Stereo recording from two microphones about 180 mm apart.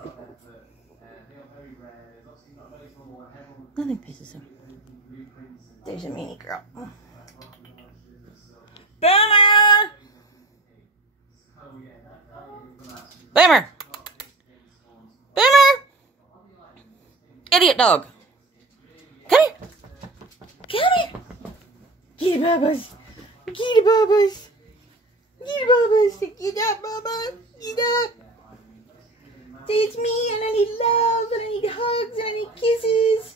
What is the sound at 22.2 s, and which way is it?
Child singing, 35° left (ahead or behind).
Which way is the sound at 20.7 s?
30° left (ahead or behind).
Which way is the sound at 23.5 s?
25° left (ahead or behind).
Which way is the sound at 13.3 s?
Centre (ahead or behind).